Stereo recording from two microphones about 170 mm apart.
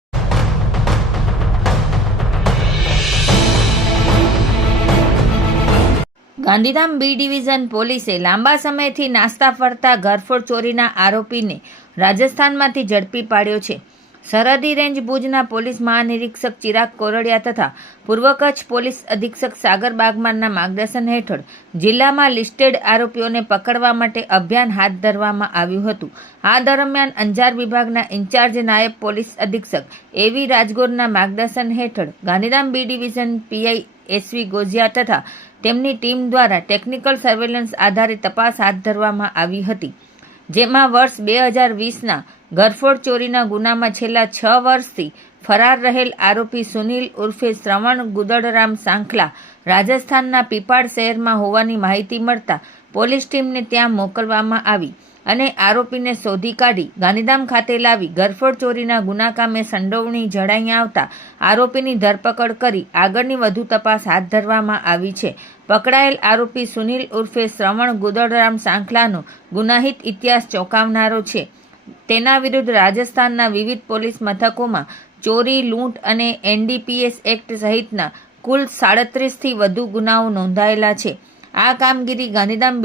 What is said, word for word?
Gandhidham B division પોલીસે લાંબા સમયથી નાસ્તા ફરતા ઘરફોડ ચોરીના આરોપીને રાજસ્થાનમાંથી ઝડપી પાડ્યો છે. સરહદી રેન્જ ભુજના પોલીસ મહાનિરીક્ષક ચિરાગ કોરડિયા તથા પૂર્વ કચ્છ પોલીસ અધિક્ષક સાગર બાગમારના માર્ગદર્શન હેઠળ જિલ્લામાં લિસ્ટેડ આરોપીઓને પકડવા માટે અભિયાન હાથ ધરવામાં આવ્યું હતું. આ દરમિયાન અંજાર વિભાગના ઇન્ચાર્જ નાયબ પોલીસ અધિક્ષક એવી રાજગોરના માર્ગદર્શન હેઠળ Gandhidham B division PI SV Gojiya તથા તેમની ટીમ દ્વારા ટેકનિકલ સર્વેલન્સ આધારે તપાસ હાથ ધરવામાં આવી હતી, જેમાં વર્ષ બે હજાર વીસના ઘરફોડ ચોરીના ગુનામાં છેલ્લા છ વર્ષથી ફરાર રહેલ આરોપી સુનિલ ઉર્ફે શ્રવણ ગુદડરામ સાંખલા રાજસ્થાનના પીપાડ શહેરમાં હોવાની માહિતી મળતા પોલીસ ટીમને ત્યાં મોકલવામાં આવી અને આરોપીને શોધી કાઢી ગાંધીધામ ખાતે લાવી ઘરફોડ ચોરીના ગુનાકામે સંડોવણી જણાઈ આવતા આરોપીની ધરપકડ કરી આગળની વધુ તપાસ હાથ ધરવામાં આવી છે. પકડાયેલ આરોપી સુનિલ ઉર્ફે શ્રવણ ગુદડરામ સાંખલાનો ગુનાહિત ઇતિહાસ ચોંકાવનારો છે. તેના વિરુદ્ધ રાજસ્થાનના વિવિધ પોલીસ મથકોમાં ચોરી, લૂંટ અને એનડીપીએસ એક્ટ સહિતના કુલ સાડત્રીસથી વધુ ગુનાઓ નોંધાયેલા છે. આ કામગીરી ગાંધીધામ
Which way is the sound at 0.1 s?
Centre (ahead or behind).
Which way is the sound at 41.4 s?
10° right (ahead or behind).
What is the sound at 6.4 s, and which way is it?
A woman's voice, 20° right (ahead or behind).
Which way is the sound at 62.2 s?
15° right (ahead or behind).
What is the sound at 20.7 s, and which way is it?
A woman's voice, 10° right (ahead or behind).